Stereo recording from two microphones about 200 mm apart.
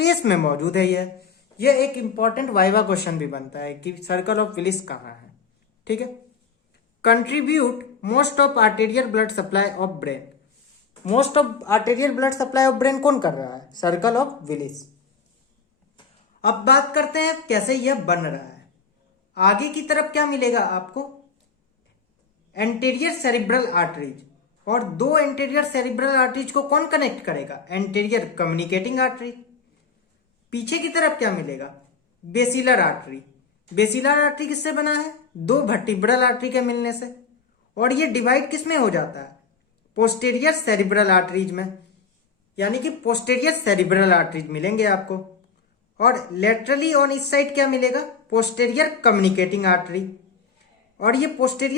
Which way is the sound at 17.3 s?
55° left (ahead or behind).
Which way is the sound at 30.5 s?
60° left (ahead or behind).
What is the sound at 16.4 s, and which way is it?
A woman's voice, 55° left (ahead or behind).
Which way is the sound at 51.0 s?
55° left (ahead or behind).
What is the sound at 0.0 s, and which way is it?
A woman's voice, 55° left (ahead or behind).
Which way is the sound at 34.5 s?
55° left (ahead or behind).